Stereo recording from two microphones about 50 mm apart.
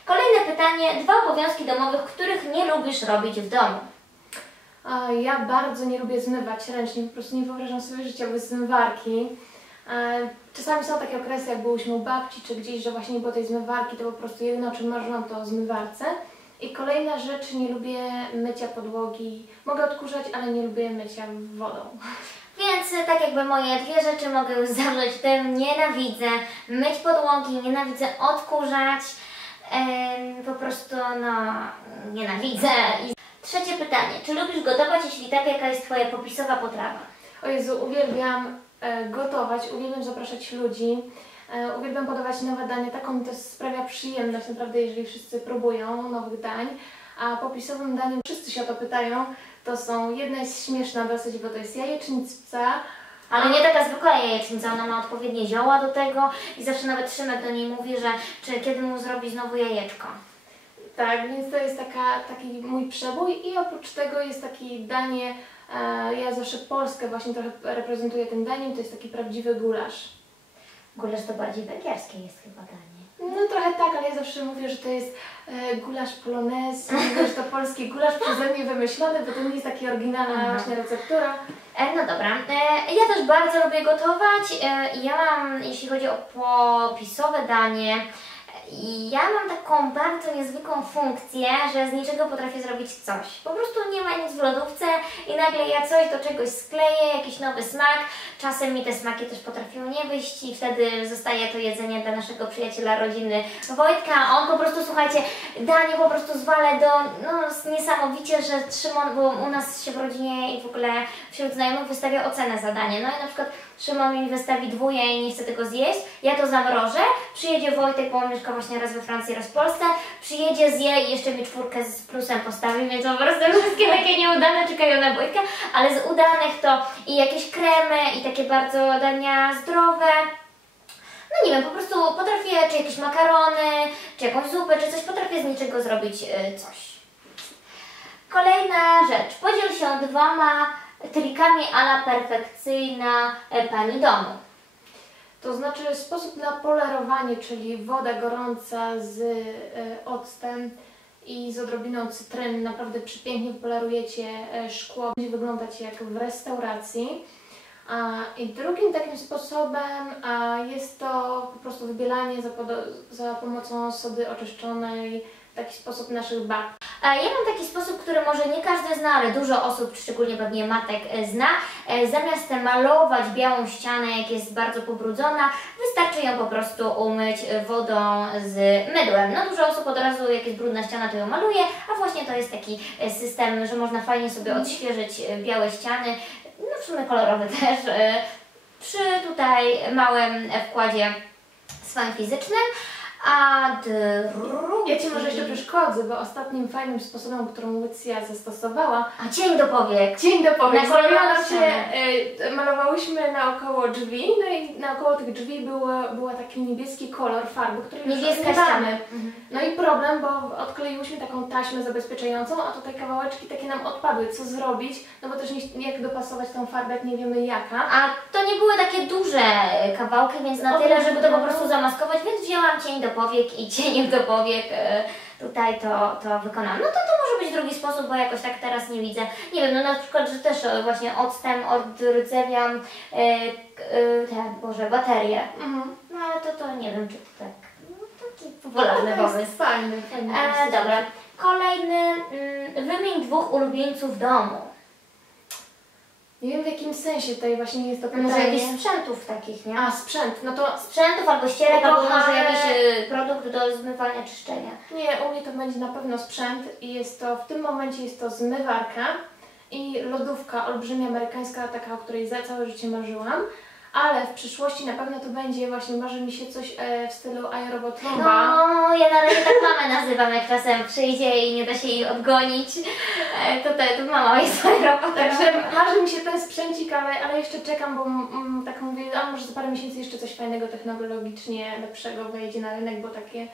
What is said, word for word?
Kolejne pytanie. Dwa obowiązki domowe, których nie lubisz robić w domu. Ja bardzo nie lubię zmywać ręcznie, po prostu nie wyobrażam sobie życia bez zmywarki. Czasami są takie okresy, jak byłyśmy u babci czy gdzieś, że właśnie nie było tej zmywarki, to po prostu jedyne, o czym marzyłam, to o zmywarce. I kolejna rzecz, nie lubię mycia podłogi. Mogę odkurzać, ale nie lubię mycia wodą. Więc tak jakby moje dwie rzeczy mogę już zawrzeć tym. Nienawidzę myć podłogi, nienawidzę odkurzać. Yy, po prostu no nienawidzę. I trzecie pytanie. Czy lubisz gotować? Jeśli tak, jaka jest Twoja popisowa potrawa? O Jezu, uwielbiam e, gotować, uwielbiam zapraszać ludzi. E, uwielbiam podawać nowe dania. Taką mi to sprawia przyjemność naprawdę, jeżeli wszyscy próbują nowych dań. A popisowym daniem, wszyscy się o to pytają, to są, jedna jest śmieszna dosyć, bo to jest jajecznica. Ale nie taka zwykła jajecznica, ona ma odpowiednie zioła do tego i zawsze nawet Szymek do niej mówi, że czy kiedy mu zrobi znowu jajeczko. Tak, więc to jest taka, taki mój przebój i oprócz tego jest takie danie, e, ja zawsze Polskę właśnie trochę reprezentuję tym daniem, to jest taki prawdziwy gulasz. Gulasz to bardziej węgierskie jest chyba danie. No trochę tak, ale ja zawsze mówię, że to jest e, gulasz polonez, mówię, że to polski gulasz przeze mnie wymyślony, bo to nie jest taka oryginalna Aha. właśnie receptura. E, no dobra, e, ja też bardzo lubię gotować e, ja mam, jeśli chodzi o popisowe danie, ja mam taką bardzo niezwykłą funkcję, że z niczego potrafię zrobić coś. Po prostu nie ma nic w lodówce i nagle ja coś do czegoś skleję, jakiś nowy smak. Czasem mi te smaki też potrafią nie wyjść i wtedy zostaje to jedzenie dla naszego przyjaciela rodziny Wojtka. On po prostu, słuchajcie, danie po prostu zwala do, no niesamowicie, że Szymon, bo u nas się w rodzinie i w ogóle wśród znajomych wystawia ocenę za danie. No i na przykład Szymon mi wystawi dwóje i nie chce tego zjeść, ja to zamrożę, przyjedzie Wojtek, bo on mieszka właśnie raz we Francji, raz w Polsce, przyjedzie, zje i jeszcze mi czwórkę z plusem postawi, więc po prostu wszystkie takie nieudane czekają na Wojtka, ale z udanych to i jakieś kremy, i takie bardzo dania zdrowe. No nie wiem, po prostu potrafię, czy jakieś makarony, czy jakąś zupę, czy coś, potrafię z niczego zrobić yy, coś. Kolejna rzecz, podziel się dwoma trikami a la perfekcyjna pani domu. To znaczy sposób na polerowanie, czyli woda gorąca z y, octem i z odrobiną cytryny. Naprawdę przepięknie polerujecie szkło, będzie wyglądać jak w restauracji. A, I drugim takim sposobem a, jest to po prostu wybielanie za, za pomocą sody oczyszczonej, w taki sposób naszych babci. Ja mam taki sposób, który może nie każdy zna, ale dużo osób, szczególnie pewnie matek, zna. Zamiast malować białą ścianę, jak jest bardzo pobrudzona, wystarczy ją po prostu umyć wodą z mydłem. No dużo osób od razu, jak jest brudna ściana, to ją maluje, a właśnie to jest taki system, że można fajnie sobie odświeżyć białe ściany, no w sumie kolorowe też, przy tutaj małym wkładzie swoim fizycznym. A drugi... Ja Ci może jeszcze przeszkodzę, bo ostatnim fajnym sposobem, którą Łucja zastosowała... A cień do powiek! Cień do powiek! Na się, y, malowałyśmy naokoło drzwi, no i naokoło tych drzwi było, była taki niebieski kolor farby, który już odkładamy. Mhm. No i problem, bo odkleiłyśmy taką taśmę zabezpieczającą, a tutaj kawałeczki takie nam odpadły. Co zrobić? No bo też nie, jak dopasować tą farbę, jak nie wiemy jaka. A to nie były takie duże kawałki, więc na tyle, żeby to po prostu zamaskować, więc wzięłam cień do powiek i cieniem do powiek tutaj to, to wykonam. No to to może być drugi sposób, bo jakoś tak teraz nie widzę. Nie wiem, no na przykład, że też właśnie octem odrdzewiam yy, yy, te, Boże, baterie. Mhm. No ale to, to nie wiem, czy to tak, no taki popularny no, pomysł. Fajny, fajny e, dobra. Kolejny, yy, wymień dwóch ulubieńców w domu. Nie wiem w jakim sensie tutaj właśnie jest to pytanie. Może jakichś sprzętów takich, nie? A, sprzęt, no to... Sprzętów albo ścierek, albo może jakiś y, produkt do zmywania, czyszczenia. Nie, u mnie to będzie na pewno sprzęt i jest to, w tym momencie jest to zmywarka i lodówka olbrzymia amerykańska, taka, o której za całe życie marzyłam. Ale w przyszłości na pewno to będzie właśnie, marzy mi się coś e, w stylu iRobot Roomba. No, ja na razie tak mamę nazywam, jak czasem przyjdzie i nie da się jej odgonić. E, to, to, to mama jest iRobot. Także marzy mi się ten sprzęcik, ale, ale jeszcze czekam, bo mm, tak mówię, a może za parę miesięcy jeszcze coś fajnego technologicznie lepszego wejdzie na rynek, bo takie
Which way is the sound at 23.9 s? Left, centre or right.
Centre.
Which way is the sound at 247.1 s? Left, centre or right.
Centre.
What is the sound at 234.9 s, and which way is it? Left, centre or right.
A woman's voice, centre.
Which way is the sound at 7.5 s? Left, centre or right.
Centre.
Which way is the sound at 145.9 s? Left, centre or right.
Centre.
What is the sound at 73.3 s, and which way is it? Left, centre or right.
A woman's voice, centre.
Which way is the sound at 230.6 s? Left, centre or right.
Centre.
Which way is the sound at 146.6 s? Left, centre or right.
Centre.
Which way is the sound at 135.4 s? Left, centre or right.
Centre.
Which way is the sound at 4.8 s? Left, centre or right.
Centre.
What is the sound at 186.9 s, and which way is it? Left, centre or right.
A woman's voice, centre.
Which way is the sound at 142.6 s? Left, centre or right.
Centre.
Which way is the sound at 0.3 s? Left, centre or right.
Centre.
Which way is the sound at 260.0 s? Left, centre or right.
Centre.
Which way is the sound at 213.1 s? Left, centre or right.
Centre.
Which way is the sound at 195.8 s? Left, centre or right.
Centre.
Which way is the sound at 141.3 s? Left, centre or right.
Centre.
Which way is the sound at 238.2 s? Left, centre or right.
Right.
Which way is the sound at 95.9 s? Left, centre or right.
Centre.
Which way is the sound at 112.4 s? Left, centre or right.
Centre.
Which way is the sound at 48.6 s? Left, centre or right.
Centre.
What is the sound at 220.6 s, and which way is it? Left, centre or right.
A woman's voice, centre.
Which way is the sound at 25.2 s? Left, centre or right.
Centre.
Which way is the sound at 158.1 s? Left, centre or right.
Centre.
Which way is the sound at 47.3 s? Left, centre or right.
Centre.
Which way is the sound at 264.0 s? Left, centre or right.
Centre.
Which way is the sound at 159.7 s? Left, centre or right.
Centre.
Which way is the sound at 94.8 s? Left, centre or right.
Centre.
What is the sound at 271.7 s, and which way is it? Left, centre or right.
A woman's voice, centre.